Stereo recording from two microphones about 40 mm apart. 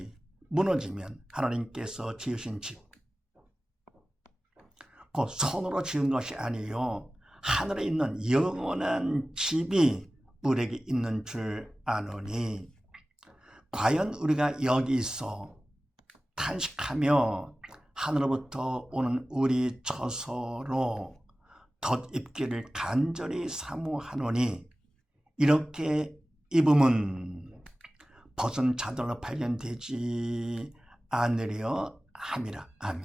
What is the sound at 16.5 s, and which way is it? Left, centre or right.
A man's voice, centre.